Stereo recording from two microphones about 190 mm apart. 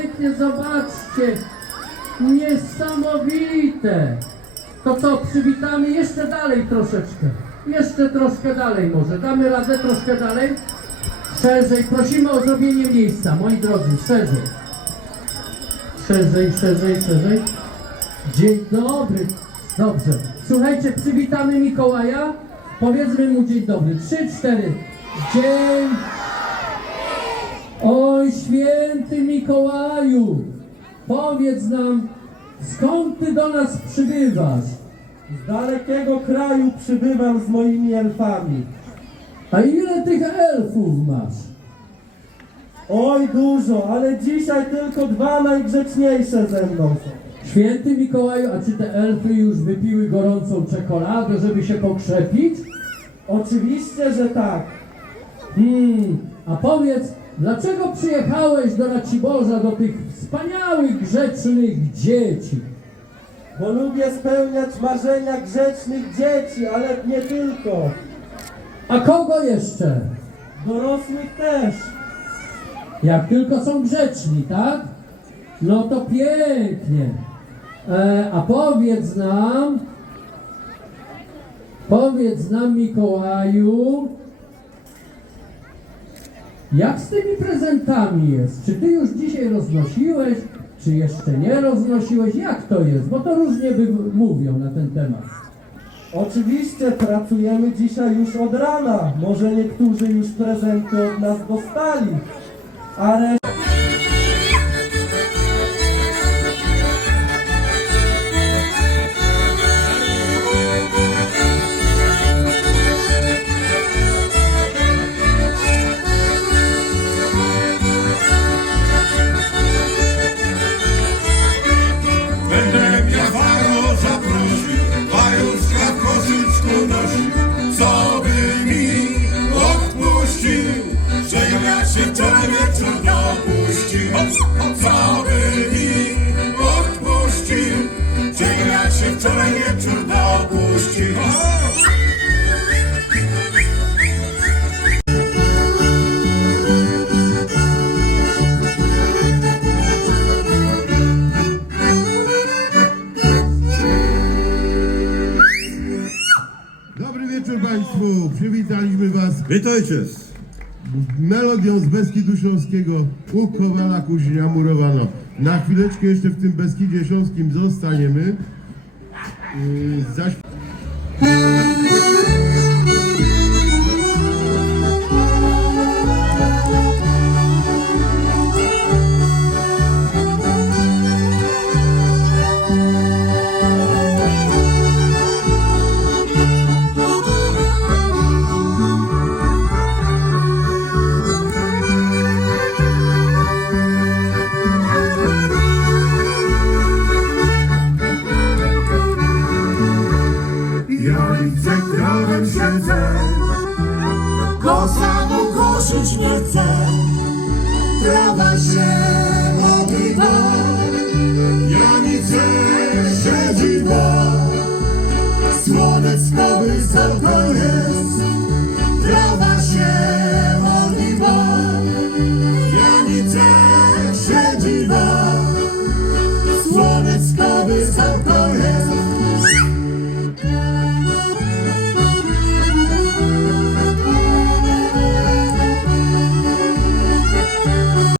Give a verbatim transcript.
Zobaczcie, niesamowite. To co, przywitamy jeszcze dalej troszeczkę. Jeszcze troszkę dalej może. Damy radę troszkę dalej. Szerzej. Prosimy o zrobienie miejsca, moi drodzy. Szerzej. Szerzej, szerzej, szerzej. Dzień dobry. Dobrze. Słuchajcie, przywitamy Mikołaja. Powiedzmy mu dzień dobry. Trzy, cztery. Dzień. Oj, święty Mikołaju. Powiedz nam, skąd ty do nas przybywasz? Z dalekiego kraju przybywam z moimi elfami. A ile tych elfów masz? Oj, dużo, ale dzisiaj tylko dwa najgrzeczniejsze ze mną są. Święty Mikołaju, a czy te elfy już wypiły gorącą czekoladę, żeby się pokrzepić? Oczywiście, że tak. Hmm, a powiedz, dlaczego przyjechałeś do Raciborza, do tych wspaniałych, grzecznych dzieci? Bo lubię spełniać marzenia grzecznych dzieci, ale nie tylko. A kogo jeszcze? Dorosłych też. Jak tylko są grzeczni, tak? No to pięknie. E, a powiedz nam, powiedz nam, Mikołaju, jak z tymi prezentami jest? Czy ty już dzisiaj roznosiłeś, czy jeszcze nie roznosiłeś? Jak to jest? Bo to różnie by mówią na ten temat. Oczywiście pracujemy dzisiaj już od rana. Może niektórzy już prezenty od nas dostali, ale... Wczoraj wieczór dopuścił. Dobry wieczór Państwu. Przywitaliśmy Was. Witajcie. Melodią z Beskidu Śląskiego u Kowala Kuźnia Murowano. Na chwileczkę jeszcze w tym Beskidzie Śląskim zostaniemy. Yy, zaś... Kosa mu koszyć nie chce, trawa się obywa, Janice siedziwa, słonecko wysoko jest, trawa się obywa, Janice siedziwa, słonecko wysoko jest.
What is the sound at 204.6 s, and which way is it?
Music, 20° right (ahead or behind).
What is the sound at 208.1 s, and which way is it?
Music, 55° right (ahead or behind).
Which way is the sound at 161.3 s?
55° right (ahead or behind).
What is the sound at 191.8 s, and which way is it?
Music, 15° left (ahead or behind).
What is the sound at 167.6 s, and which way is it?
A man's voice, 60° right (ahead or behind).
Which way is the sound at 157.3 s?
55° right (ahead or behind).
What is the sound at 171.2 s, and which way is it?
Harmonica, 60° right (ahead or behind).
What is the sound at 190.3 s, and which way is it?
Music, 10° left (ahead or behind).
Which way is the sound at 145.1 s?
55° right (ahead or behind).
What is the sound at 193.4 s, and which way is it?
Organ, 15° left (ahead or behind).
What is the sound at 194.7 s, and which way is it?
Music, 15° left (ahead or behind).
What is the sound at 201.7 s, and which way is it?
Music, 15° left (ahead or behind).